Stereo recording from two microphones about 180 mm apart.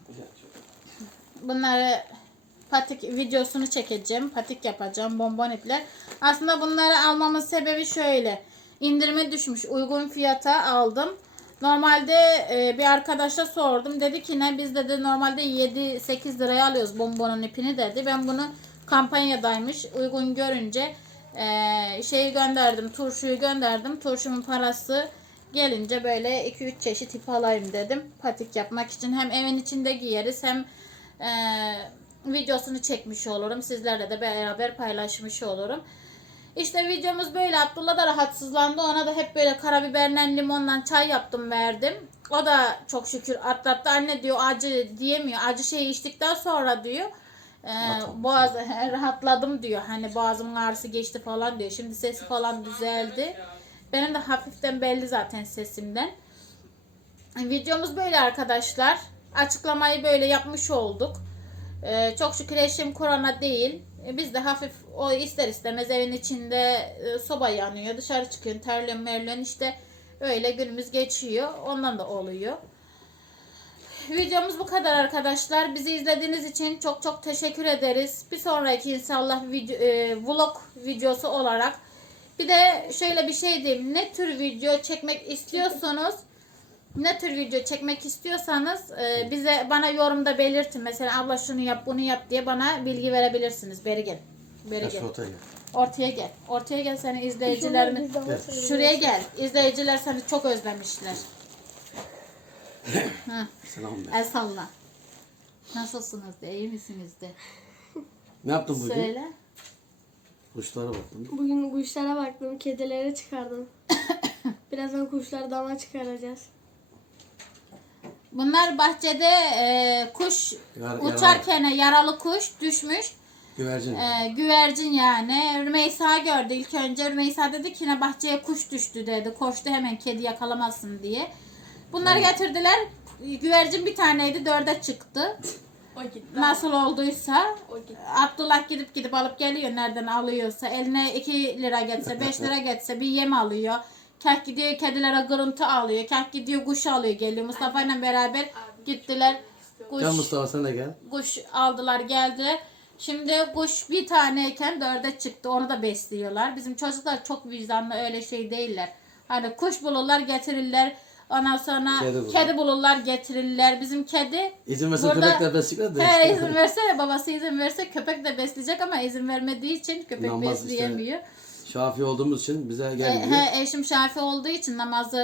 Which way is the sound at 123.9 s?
20° left (ahead or behind).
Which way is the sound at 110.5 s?
20° right (ahead or behind).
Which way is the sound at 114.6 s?
Centre (ahead or behind).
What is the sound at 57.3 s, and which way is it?
A woman's voice, 20° left (ahead or behind).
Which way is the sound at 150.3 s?
20° right (ahead or behind).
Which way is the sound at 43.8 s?
20° left (ahead or behind).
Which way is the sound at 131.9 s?
20° left (ahead or behind).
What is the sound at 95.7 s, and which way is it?
A woman's voice, 20° left (ahead or behind).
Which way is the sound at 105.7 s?
20° left (ahead or behind).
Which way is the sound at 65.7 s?
20° left (ahead or behind).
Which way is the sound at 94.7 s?
20° right (ahead or behind).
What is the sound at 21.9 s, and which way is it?
A woman's voice, 20° left (ahead or behind).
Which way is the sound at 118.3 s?
20° left (ahead or behind).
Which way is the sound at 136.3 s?
20° left (ahead or behind).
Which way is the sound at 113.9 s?
20° left (ahead or behind).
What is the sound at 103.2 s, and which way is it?
A woman's voice, 20° left (ahead or behind).